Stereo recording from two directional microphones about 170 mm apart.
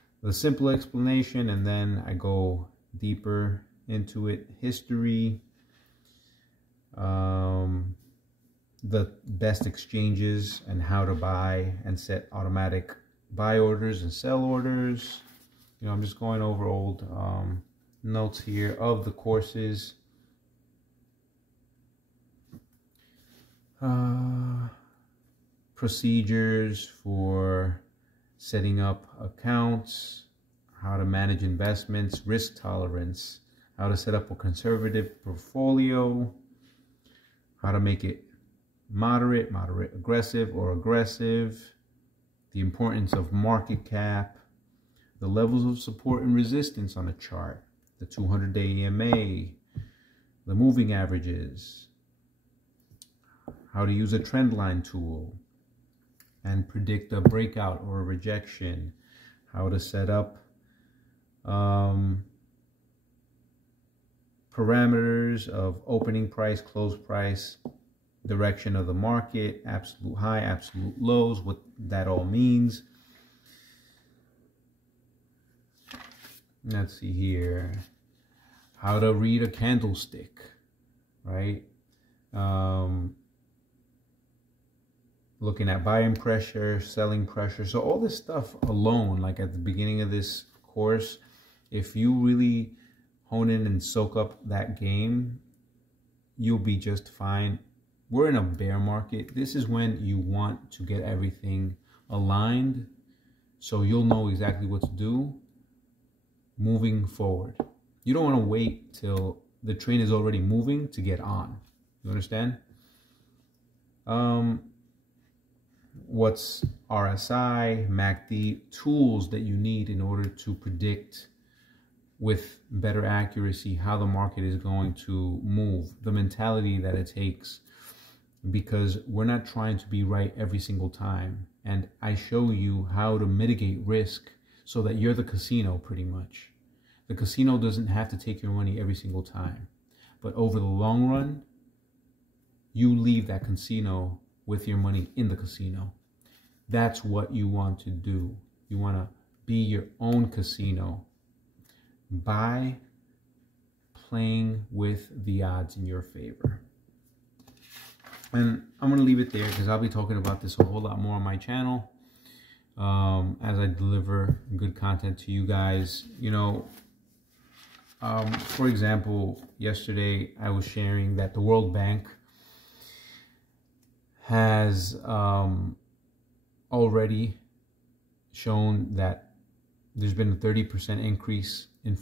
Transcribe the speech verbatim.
the simple explanation, and then I go deeper into it. History, um, the best exchanges, and how to buy and set automatic buy orders and sell orders. You know, I'm just going over old um, notes here of the courses. Uh, procedures for setting up accounts, how to manage investments, risk tolerance, how to set up a conservative portfolio, how to make it moderate, moderate, aggressive, or aggressive, the importance of market cap, the levels of support and resistance on a chart, the two hundred day E M A, the moving averages, how to use a trend line tool and predict a breakout or a rejection, how to set up um, parameters of opening price, close price, direction of the market, absolute high, absolute lows, what that all means. Let's see here. How to read a candlestick, right? Um, looking at buying pressure, selling pressure. So all this stuff alone, like at the beginning of this course, if you really hone in and soak up that game, you'll be just fine. We're in a bear market. This is when you want to get everything aligned so you'll know exactly what to do moving forward. You don't want to wait till the train is already moving to get on. You understand? Um, what's R S I, M A C D, tools that you need in order to predict with better accuracy how the market is going to move, the mentality that it takes, because we're not trying to be right every single time. And I show you how to mitigate risk so that you're the casino pretty much. The casino doesn't have to take your money every single time, but over the long run, you leave that casino with your money in the casino. That's what you want to do. You want to be your own casino by playing with the odds in your favor. And I'm going to leave it there because I'll be talking about this a whole lot more on my channel um, as I deliver good content to you guys. You know, um, for example, yesterday I was sharing that the World Bank has um, already shown that there's been a thirty percent increase in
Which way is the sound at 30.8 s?
20° left (ahead or behind).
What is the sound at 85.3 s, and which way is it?
Speech, 20° left (ahead or behind).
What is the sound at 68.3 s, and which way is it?
Speech, 20° left (ahead or behind).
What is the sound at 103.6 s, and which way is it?
Speech, 25° left (ahead or behind).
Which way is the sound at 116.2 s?
20° left (ahead or behind).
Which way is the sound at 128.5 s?
20° left (ahead or behind).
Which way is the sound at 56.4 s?
25° left (ahead or behind).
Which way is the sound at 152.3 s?
20° left (ahead or behind).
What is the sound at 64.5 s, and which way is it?
Speech, 20° left (ahead or behind).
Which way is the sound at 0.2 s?
20° left (ahead or behind).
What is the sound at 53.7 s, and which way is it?
Speech, 20° left (ahead or behind).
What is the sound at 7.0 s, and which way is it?
Speech, 20° left (ahead or behind).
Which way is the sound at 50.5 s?
20° left (ahead or behind).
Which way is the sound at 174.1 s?
20° left (ahead or behind).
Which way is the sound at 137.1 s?
25° left (ahead or behind).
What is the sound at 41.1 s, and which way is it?
Speech, 20° left (ahead or behind).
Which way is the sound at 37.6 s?
20° left (ahead or behind).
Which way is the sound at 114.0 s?
20° left (ahead or behind).